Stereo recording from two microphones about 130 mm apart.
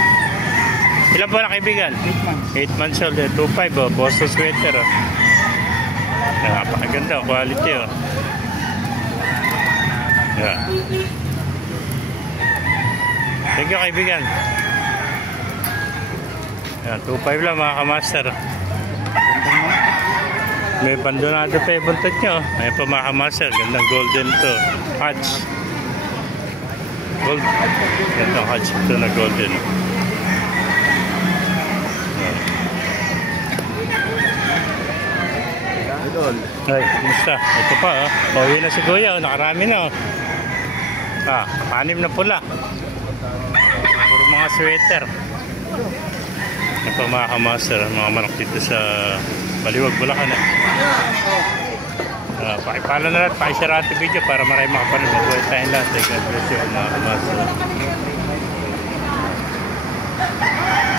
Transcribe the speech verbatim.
Ilan po na kaibigan? eight months. eight months old. two five oh. Boston sweater oh. Napakaganda. Quality oh. Yeah. Thank you kaibigan. Yan, two five lang mga kamaster. May bandonado pa yung buntot nyo. Ayan pa mga kamaster. Gandang golden to. Hatch. Gold. Gandang hatch ito na golden. Ay, kumusta? Ito pa oh. Pauwi na si Kuya oh. Nakarami na oh. Ah, panim na pula. Puro mga sweater. Ito pa mga kamaster. Mga manok dito sa Baliwag, Bulacan eh. Uh, pakipala na lahat, pakishare ating video para maraming makapanood. Mabuhay tayong lahat. God bless you mga kamaster.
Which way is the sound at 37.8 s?
30° left (ahead or behind).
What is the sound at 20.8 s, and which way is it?
Speech, 30° left (ahead or behind).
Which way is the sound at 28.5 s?
15° left (ahead or behind).